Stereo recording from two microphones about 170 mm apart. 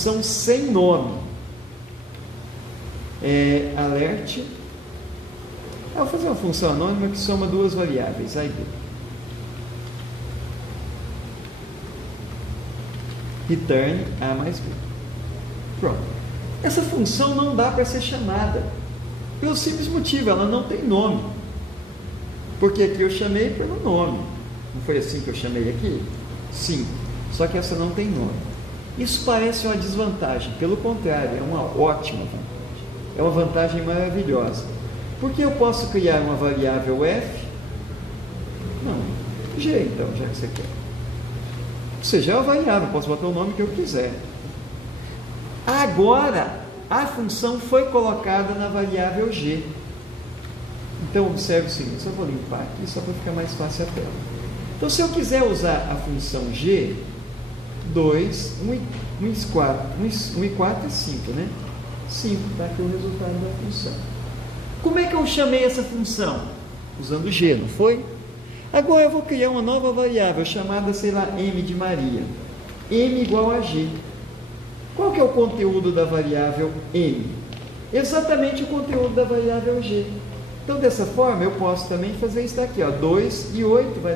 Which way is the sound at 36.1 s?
45° right (ahead or behind).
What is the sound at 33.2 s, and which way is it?
A man's voice, 45° right (ahead or behind).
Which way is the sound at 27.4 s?
50° right (ahead or behind).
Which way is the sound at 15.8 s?
45° right (ahead or behind).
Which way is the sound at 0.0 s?
40° right (ahead or behind).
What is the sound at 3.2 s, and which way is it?
A man's voice, 50° right (ahead or behind).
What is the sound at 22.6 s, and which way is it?
A man's voice, 45° right (ahead or behind).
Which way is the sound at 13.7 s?
45° right (ahead or behind).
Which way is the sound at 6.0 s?
50° right (ahead or behind).